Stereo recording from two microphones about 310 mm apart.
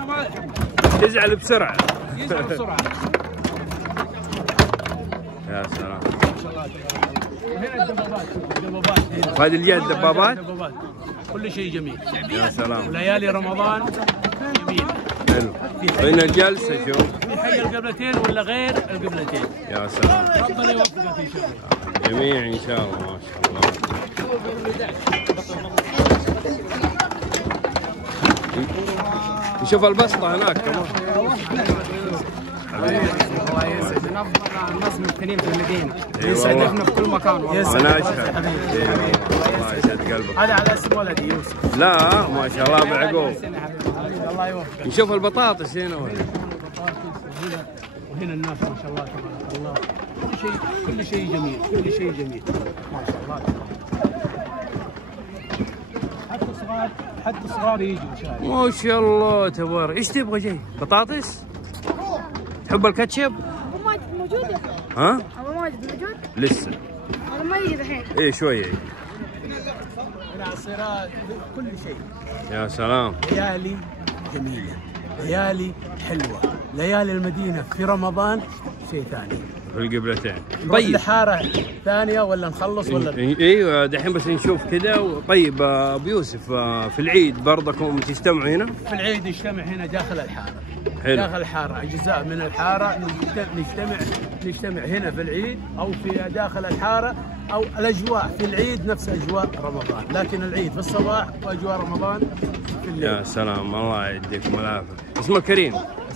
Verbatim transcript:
يزعل بسرعة يزعل بسرعة. يا سلام. هنا الدبابات، الدبابات وهذه اللي جاء الدبابات؟ الدبابات كل شيء جميل. يا سلام. وليالي رمضان جميل. حلو. هنا الجلسة شوف. في حي القبلتين ولا غير القبلتين؟ يا سلام. تفضل يوفقك ان شاء الله. جميع ان شاء الله ما شاء الله. نشوف البسطة هناك كمان. الله يسعد. من افضل الناس ممكنين في المدينة. يسعدنا في كل مكان والله. انا اشهد. الله يسعد قلبك. هذا على اسم ولدي يوسف. لا ما شاء الله بعقوب. الله يوفقك. نشوف البطاطس هنا ولا؟ وهنا الناس ما شاء الله تبارك الله. كل شيء كل شيء جميل، كل شيء جميل. ما شاء الله تبارك حتى الصغار حتى الصغار يجوا شايف. ما شاء الله تبارك. ايش تبغى جاي؟ بطاطس؟ تحب الكاتشب؟ ابو ماجد موجود يا اخي؟ ها؟ ابو ماجد موجود؟ لسه. انا ما يجي الحين. ايه شويه. هنا عصيرات كل شيء. يا سلام. ليالي جميله، ليالي حلوه، ليالي المدينه في رمضان شيء ثاني. في القبلتين. طيب. حاره ثانيه ولا نخلص ولا؟ ايوه دحين بس نشوف كذا. طيب ابو يوسف في العيد برضكم تجتمعوا هنا؟ في العيد نجتمع هنا داخل الحاره. حلو. داخل الحاره اجزاء من الحاره نجتمع نجتمع هنا في العيد او في داخل الحاره او الاجواء في العيد نفس اجواء رمضان، لكن العيد في الصباح واجواء رمضان في الليل. يا سلام الله يديكم العافيه. اسمك كريم.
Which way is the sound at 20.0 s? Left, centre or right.
Right.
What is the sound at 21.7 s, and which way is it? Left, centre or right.
Vehicle, left.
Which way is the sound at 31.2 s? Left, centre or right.
Left.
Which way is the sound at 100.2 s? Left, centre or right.
Centre.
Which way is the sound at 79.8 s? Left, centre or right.
Centre.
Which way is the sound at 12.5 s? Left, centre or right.
Centre.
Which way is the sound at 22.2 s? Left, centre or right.
Centre.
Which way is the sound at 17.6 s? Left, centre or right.
Centre.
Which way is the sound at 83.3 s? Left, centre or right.
Centre.